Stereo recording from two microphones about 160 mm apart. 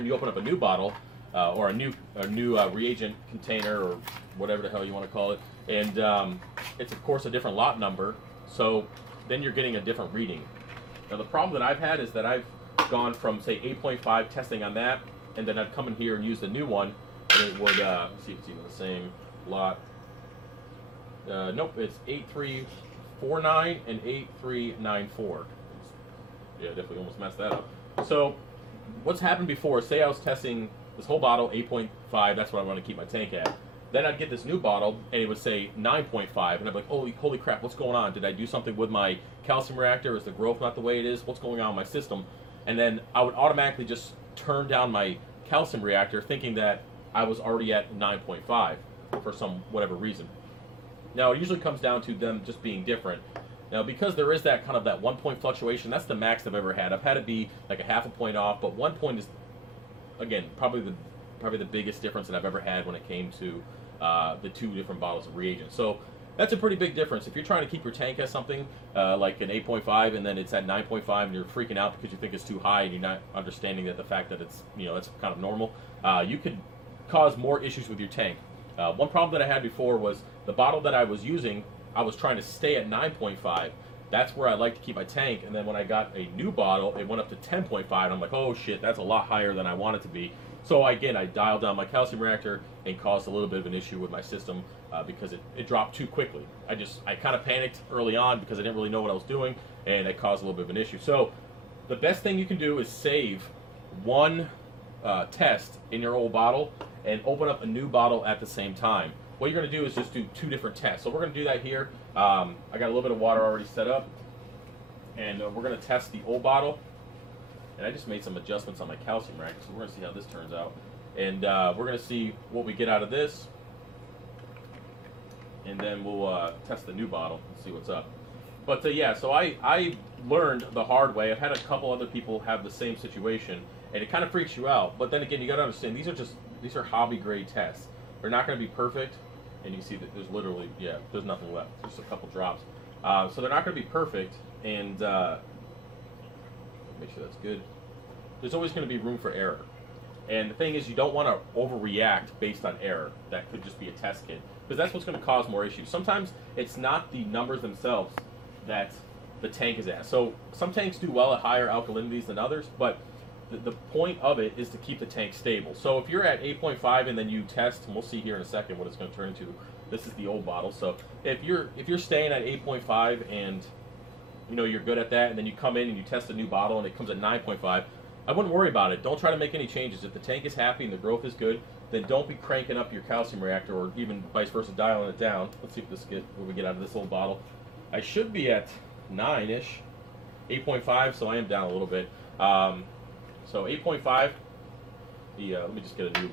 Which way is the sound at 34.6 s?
35° right (ahead or behind).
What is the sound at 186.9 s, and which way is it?
Speech, 45° right (ahead or behind).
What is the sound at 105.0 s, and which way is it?
A man's voice, 40° right (ahead or behind).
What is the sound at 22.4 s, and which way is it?
Speech, 30° right (ahead or behind).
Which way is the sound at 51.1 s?
35° right (ahead or behind).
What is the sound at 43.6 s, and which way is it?
Speech, 35° right (ahead or behind).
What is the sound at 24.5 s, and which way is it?
Speech, 30° right (ahead or behind).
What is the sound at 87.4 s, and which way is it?
A man's voice, 40° right (ahead or behind).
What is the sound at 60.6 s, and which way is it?
Speech, 40° right (ahead or behind).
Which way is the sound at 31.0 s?
35° right (ahead or behind).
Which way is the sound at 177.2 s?
35° right (ahead or behind).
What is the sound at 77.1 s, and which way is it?
A man's voice, 40° right (ahead or behind).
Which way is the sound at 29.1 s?
35° right (ahead or behind).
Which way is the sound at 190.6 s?
40° right (ahead or behind).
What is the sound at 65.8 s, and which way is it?
A man's voice, 35° right (ahead or behind).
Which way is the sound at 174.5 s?
35° right (ahead or behind).